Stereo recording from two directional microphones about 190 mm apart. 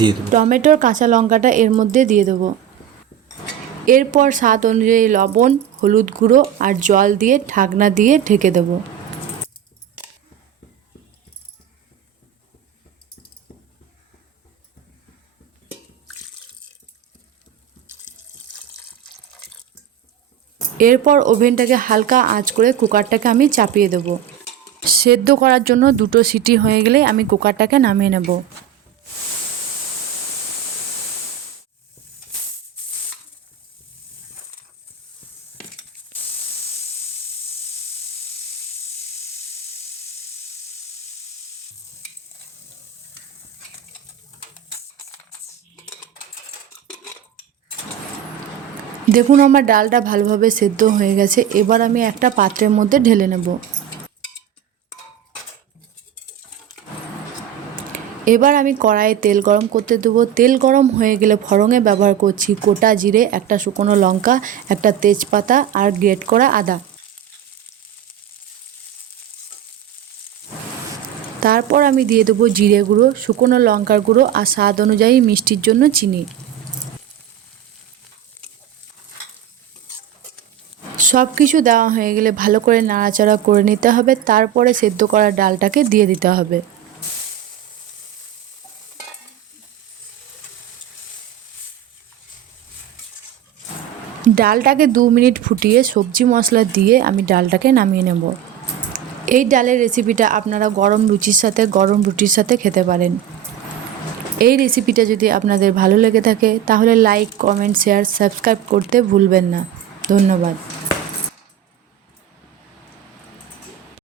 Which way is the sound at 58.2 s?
45° right (ahead or behind).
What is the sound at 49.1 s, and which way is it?
Speech, 45° right (ahead or behind).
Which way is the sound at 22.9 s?
45° right (ahead or behind).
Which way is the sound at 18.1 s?
40° left (ahead or behind).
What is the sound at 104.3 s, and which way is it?
A woman's voice, 50° right (ahead or behind).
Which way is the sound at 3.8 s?
45° right (ahead or behind).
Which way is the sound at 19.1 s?
5° left (ahead or behind).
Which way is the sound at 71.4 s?
50° right (ahead or behind).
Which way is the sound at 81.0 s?
45° right (ahead or behind).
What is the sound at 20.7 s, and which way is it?
Speech, 45° right (ahead or behind).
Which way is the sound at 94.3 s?
50° right (ahead or behind).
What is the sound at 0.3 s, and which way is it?
Speech, 45° right (ahead or behind).